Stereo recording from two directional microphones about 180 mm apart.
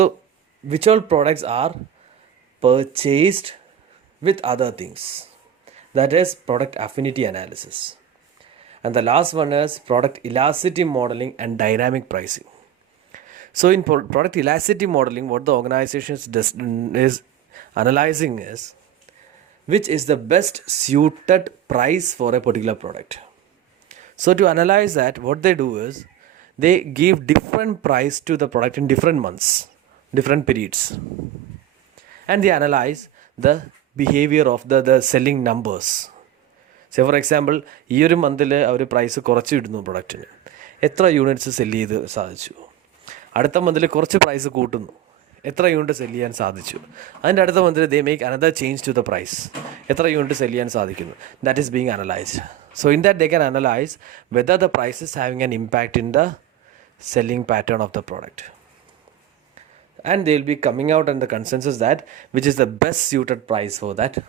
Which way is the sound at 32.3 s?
50° right (ahead or behind).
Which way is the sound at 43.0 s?
45° right (ahead or behind).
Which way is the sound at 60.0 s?
40° right (ahead or behind).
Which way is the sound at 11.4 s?
45° right (ahead or behind).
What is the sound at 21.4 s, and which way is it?
Speech, 45° right (ahead or behind).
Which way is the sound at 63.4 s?
35° right (ahead or behind).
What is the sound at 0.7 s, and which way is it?
Speech, 35° right (ahead or behind).